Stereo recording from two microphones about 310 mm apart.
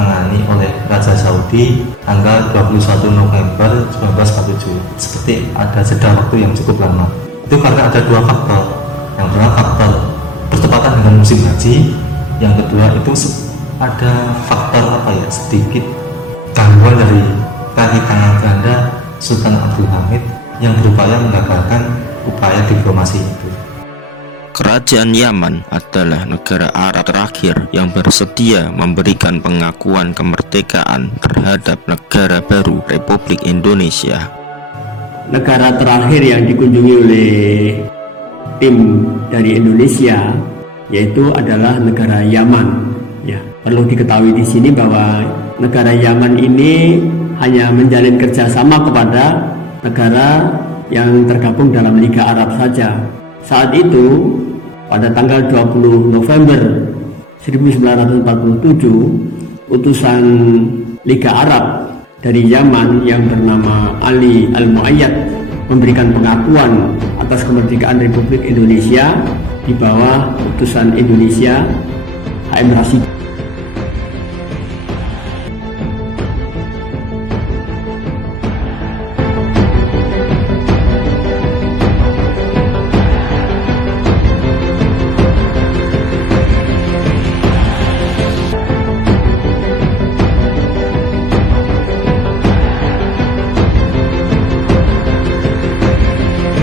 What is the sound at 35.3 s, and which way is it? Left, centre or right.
A man's voice, left.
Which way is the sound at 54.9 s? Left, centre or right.
Left.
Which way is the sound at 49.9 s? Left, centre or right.
Left.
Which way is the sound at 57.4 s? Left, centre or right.
Left.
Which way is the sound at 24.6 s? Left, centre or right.
Left.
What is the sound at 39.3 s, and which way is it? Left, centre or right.
A man's voice, left.